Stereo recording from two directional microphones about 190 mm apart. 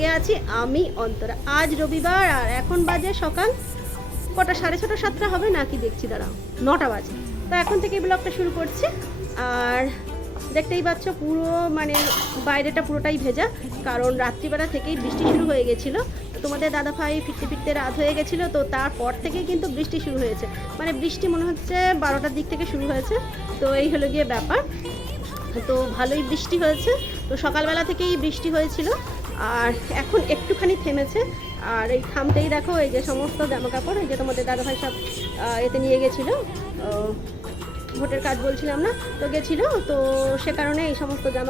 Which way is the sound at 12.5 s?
5° left (ahead or behind).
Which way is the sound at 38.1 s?
Centre (ahead or behind).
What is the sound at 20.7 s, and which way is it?
Speech, centre (ahead or behind).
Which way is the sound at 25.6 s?
Centre (ahead or behind).